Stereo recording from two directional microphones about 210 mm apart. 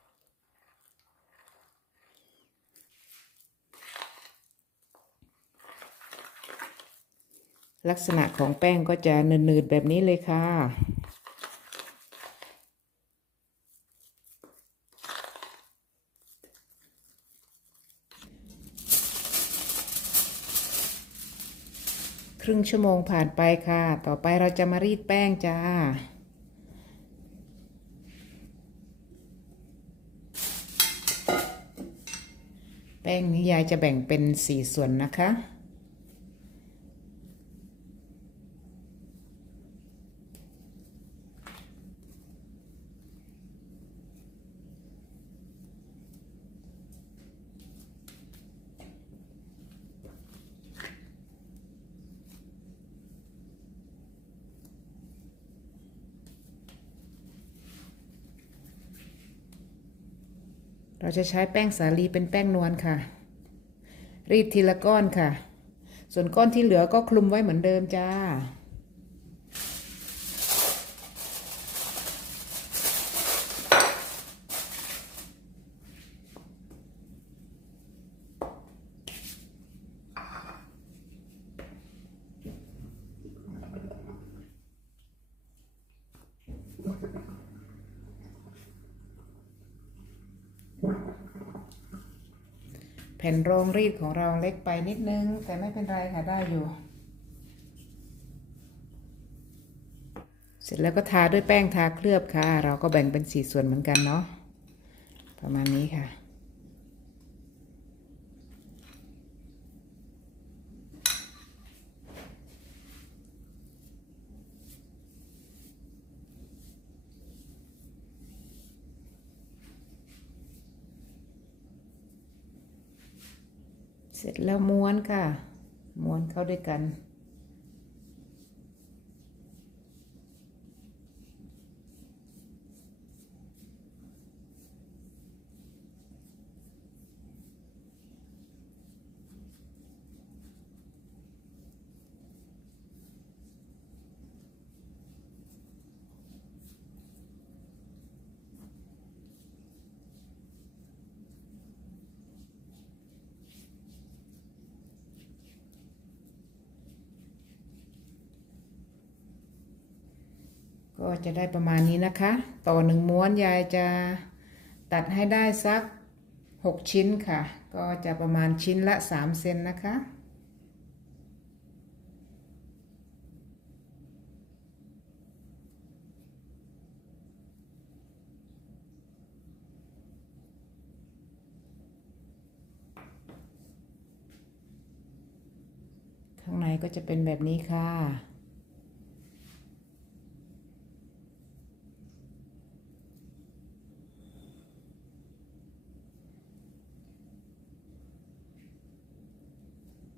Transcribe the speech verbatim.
ลักษณะของแป้งก็จะหนืดๆแบบนี้เลยค่ะครึ่งชั่วโมงผ่านไปค่ะต่อไปเราจะมารีดแป้งจ้าแป้งนี้ยายจะแบ่งเป็นสี่ส่วนนะคะเราจะใช้แป้งสาลีเป็นแป้งนวลค่ะรีดทีละก้อนค่ะส่วนก้อนที่เหลือก็คลุมไว้เหมือนเดิมจ้าแผ่นรองรีดของเราเล็กไปนิดนึงแต่ไม่เป็นไรค่ะได้อยู่เสร็จแล้วก็ทาด้วยแป้งทาเคลือบค่ะเราก็แบ่งเป็นสี่ส่วนเหมือนกันเนาะประมาณนี้ค่ะเสร็จแล้วม้วนค่ะม้วนเข้าด้วยกันก็จะได้ประมาณนี้นะคะต่อหนึ่งม้วนยายจะตัดให้ได้สักหกชิ้นค่ะก็จะประมาณชิ้นละสามเซนนะคะข้างในก็จะเป็นแบบนี้ค่ะ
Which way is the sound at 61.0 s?
35° left (ahead or behind).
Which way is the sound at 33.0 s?
35° left (ahead or behind).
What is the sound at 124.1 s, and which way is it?
Speech, 30° left (ahead or behind).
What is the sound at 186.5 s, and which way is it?
Speech, 25° left (ahead or behind).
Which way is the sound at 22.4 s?
40° left (ahead or behind).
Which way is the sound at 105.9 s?
40° left (ahead or behind).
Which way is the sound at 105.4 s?
40° left (ahead or behind).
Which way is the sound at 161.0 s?
40° left (ahead or behind).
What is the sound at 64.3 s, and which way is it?
A woman's voice, 40° left (ahead or behind).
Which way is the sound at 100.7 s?
40° left (ahead or behind).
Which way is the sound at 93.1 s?
40° left (ahead or behind).